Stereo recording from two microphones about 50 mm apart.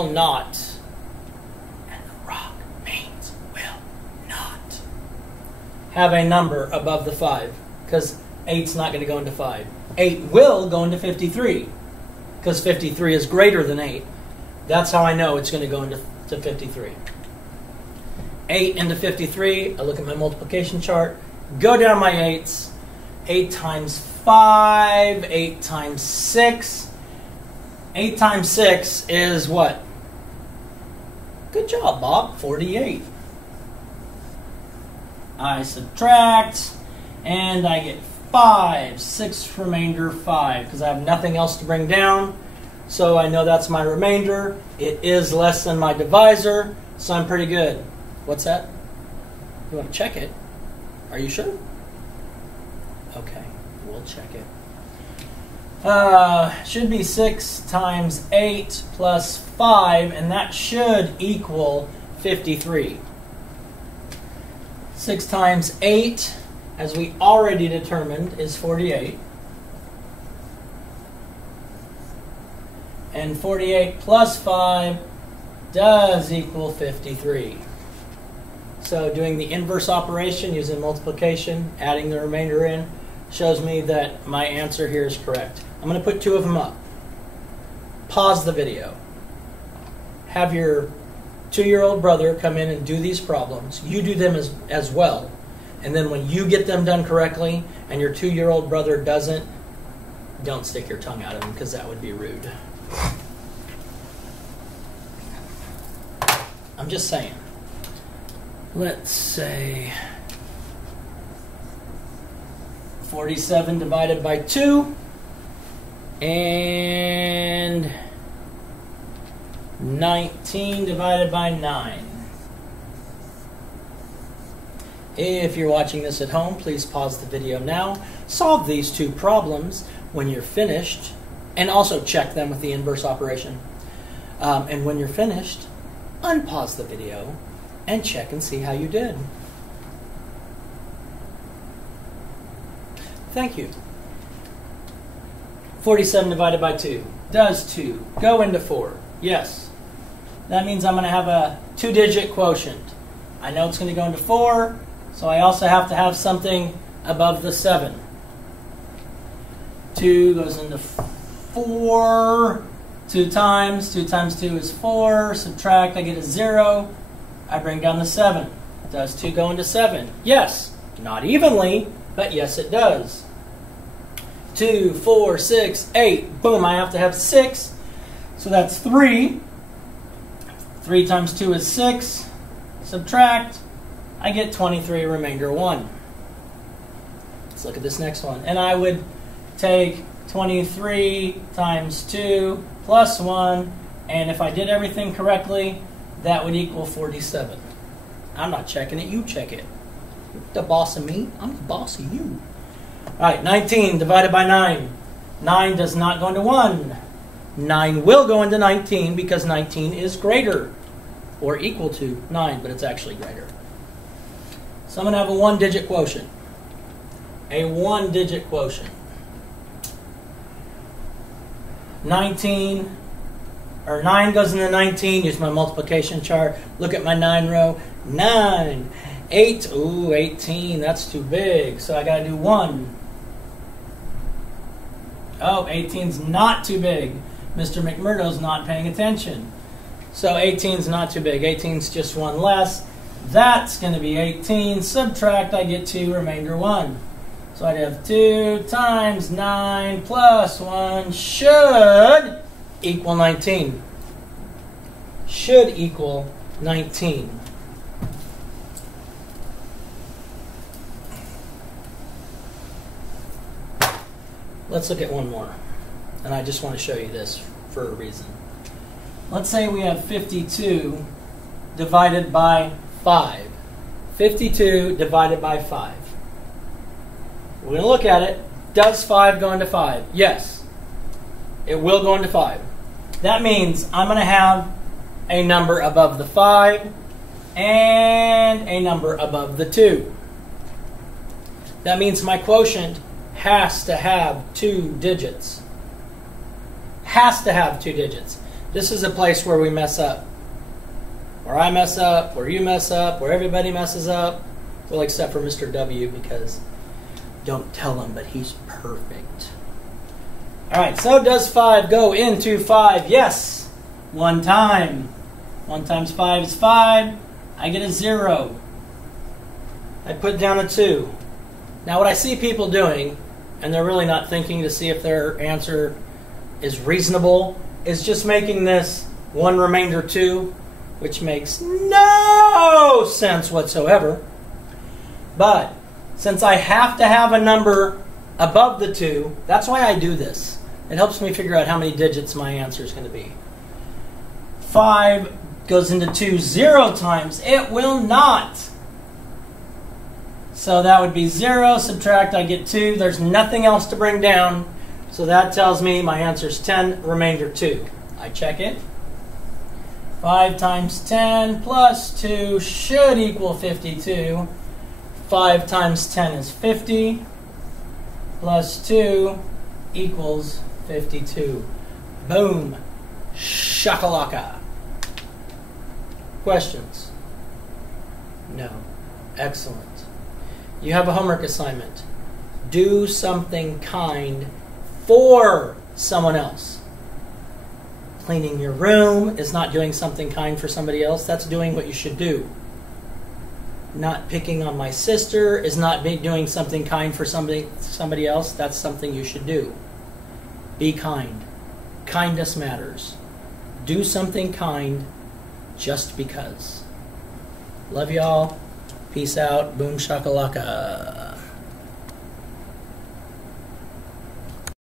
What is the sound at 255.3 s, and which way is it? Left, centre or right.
Speech, centre.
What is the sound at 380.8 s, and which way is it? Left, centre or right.
Speech, centre.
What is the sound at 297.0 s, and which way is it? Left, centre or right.
A man's voice, centre.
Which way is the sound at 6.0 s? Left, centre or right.
Centre.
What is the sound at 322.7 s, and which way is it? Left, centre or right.
Speech, centre.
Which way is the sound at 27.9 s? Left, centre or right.
Centre.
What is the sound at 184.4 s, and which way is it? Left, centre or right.
A man's voice, centre.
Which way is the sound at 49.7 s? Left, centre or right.
Right.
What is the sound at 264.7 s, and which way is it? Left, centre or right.
Speech, centre.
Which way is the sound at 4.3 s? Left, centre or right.
Right.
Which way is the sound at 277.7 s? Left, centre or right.
Centre.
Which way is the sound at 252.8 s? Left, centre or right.
Centre.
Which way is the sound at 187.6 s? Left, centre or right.
Centre.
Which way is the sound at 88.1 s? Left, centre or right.
Centre.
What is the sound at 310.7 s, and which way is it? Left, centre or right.
Speech, centre.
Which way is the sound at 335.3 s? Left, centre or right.
Centre.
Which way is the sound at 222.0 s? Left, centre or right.
Centre.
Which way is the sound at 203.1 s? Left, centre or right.
Centre.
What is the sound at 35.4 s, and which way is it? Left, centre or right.
Speech, centre.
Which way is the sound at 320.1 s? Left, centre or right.
Centre.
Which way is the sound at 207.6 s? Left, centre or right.
Centre.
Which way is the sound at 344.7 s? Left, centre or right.
Centre.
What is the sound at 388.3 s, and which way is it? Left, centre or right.
Speech, centre.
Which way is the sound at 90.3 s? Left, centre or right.
Centre.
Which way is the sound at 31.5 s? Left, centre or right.
Centre.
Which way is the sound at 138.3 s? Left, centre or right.
Centre.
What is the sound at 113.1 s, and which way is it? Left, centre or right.
A man's voice, centre.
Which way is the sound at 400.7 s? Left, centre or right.
Centre.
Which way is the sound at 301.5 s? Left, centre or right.
Right.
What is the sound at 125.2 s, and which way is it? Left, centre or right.
Speech, centre.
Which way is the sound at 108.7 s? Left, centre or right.
Right.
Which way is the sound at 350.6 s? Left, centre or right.
Centre.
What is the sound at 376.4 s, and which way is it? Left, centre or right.
Speech, centre.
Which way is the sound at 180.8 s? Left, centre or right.
Centre.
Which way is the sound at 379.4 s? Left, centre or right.
Centre.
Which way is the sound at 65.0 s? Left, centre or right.
Centre.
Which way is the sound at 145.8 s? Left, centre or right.
Right.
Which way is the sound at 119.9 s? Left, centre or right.
Centre.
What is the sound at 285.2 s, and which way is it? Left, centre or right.
A man's voice, centre.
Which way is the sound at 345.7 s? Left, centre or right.
Centre.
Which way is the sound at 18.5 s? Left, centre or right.
Centre.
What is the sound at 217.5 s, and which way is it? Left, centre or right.
A man's voice, centre.